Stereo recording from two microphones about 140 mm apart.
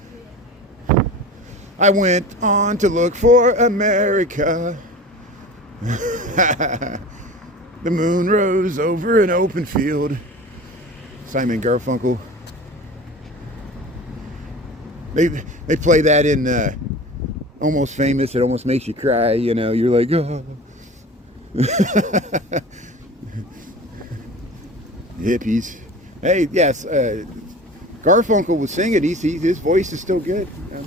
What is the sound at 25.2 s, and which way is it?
Speech, 70° right (ahead or behind).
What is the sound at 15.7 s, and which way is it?
Speech, 60° right (ahead or behind).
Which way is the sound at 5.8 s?
65° right (ahead or behind).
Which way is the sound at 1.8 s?
55° right (ahead or behind).